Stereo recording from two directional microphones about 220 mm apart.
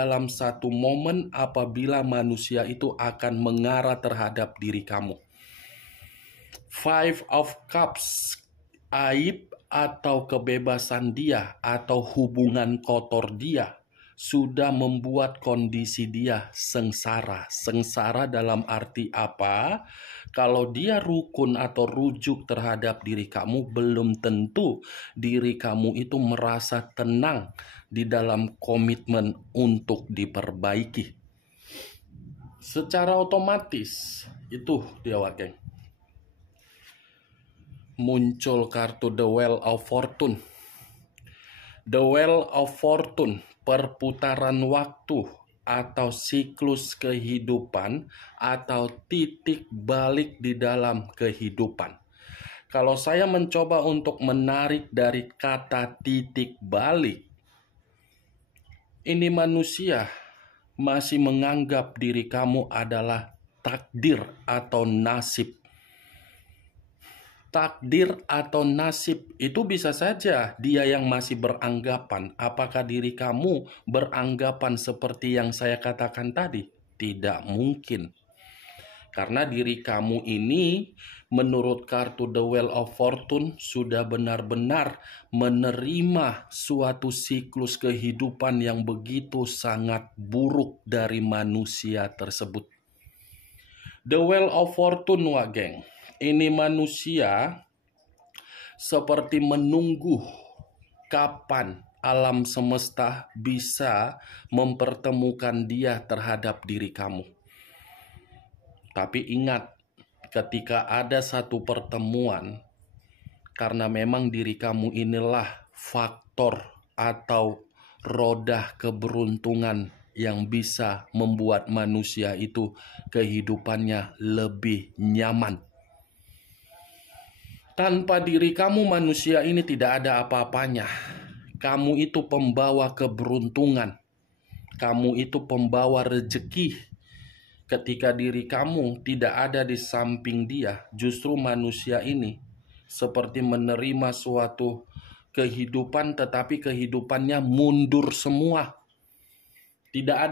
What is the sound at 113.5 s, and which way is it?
Speech, 40° left (ahead or behind).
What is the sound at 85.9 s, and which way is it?
Speech, 40° left (ahead or behind).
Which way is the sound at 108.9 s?
40° left (ahead or behind).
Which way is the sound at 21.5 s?
40° left (ahead or behind).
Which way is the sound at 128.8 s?
45° left (ahead or behind).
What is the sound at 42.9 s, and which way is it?
Speech, 40° left (ahead or behind).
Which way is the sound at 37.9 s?
50° left (ahead or behind).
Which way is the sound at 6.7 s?
40° left (ahead or behind).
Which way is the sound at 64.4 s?
45° left (ahead or behind).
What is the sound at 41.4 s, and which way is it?
Speech, 45° left (ahead or behind).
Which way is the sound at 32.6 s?
40° left (ahead or behind).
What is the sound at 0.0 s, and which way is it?
Speech, 40° left (ahead or behind).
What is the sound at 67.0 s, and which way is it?
Speech, 40° left (ahead or behind).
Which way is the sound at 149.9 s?
40° left (ahead or behind).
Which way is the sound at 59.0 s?
45° left (ahead or behind).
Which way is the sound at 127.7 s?
40° left (ahead or behind).